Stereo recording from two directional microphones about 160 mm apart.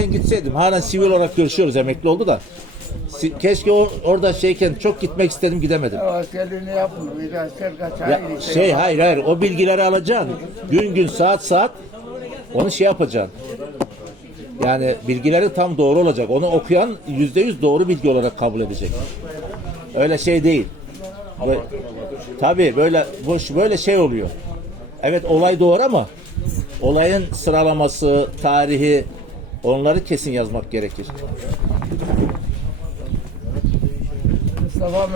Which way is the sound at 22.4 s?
50° right (ahead or behind).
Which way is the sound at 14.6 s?
45° right (ahead or behind).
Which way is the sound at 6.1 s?
20° right (ahead or behind).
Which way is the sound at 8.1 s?
40° right (ahead or behind).